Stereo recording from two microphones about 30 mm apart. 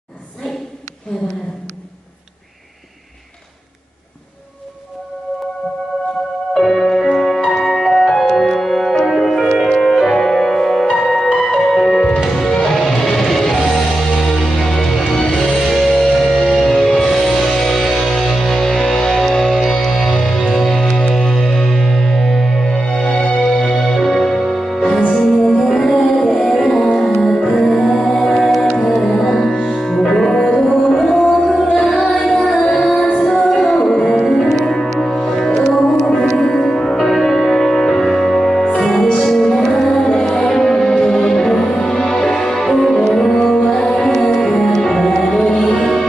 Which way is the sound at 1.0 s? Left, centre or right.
Left.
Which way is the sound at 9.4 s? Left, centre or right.
Centre.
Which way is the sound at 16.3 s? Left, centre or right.
Centre.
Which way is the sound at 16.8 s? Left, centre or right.
Centre.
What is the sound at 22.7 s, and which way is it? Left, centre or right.
Music, left.